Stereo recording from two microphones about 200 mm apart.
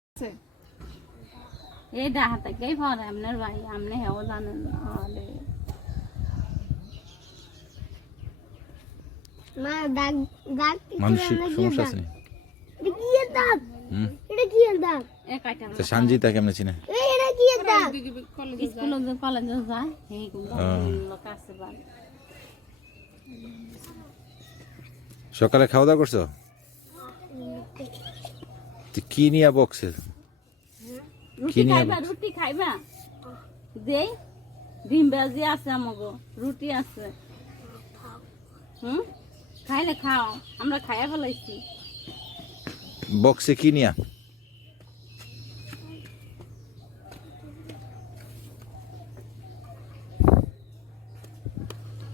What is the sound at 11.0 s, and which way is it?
Speech, 45° left (ahead or behind).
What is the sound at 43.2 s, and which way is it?
Speech, 50° left (ahead or behind).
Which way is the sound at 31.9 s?
15° left (ahead or behind).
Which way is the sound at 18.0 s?
45° left (ahead or behind).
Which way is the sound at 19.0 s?
15° left (ahead or behind).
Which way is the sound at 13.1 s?
10° left (ahead or behind).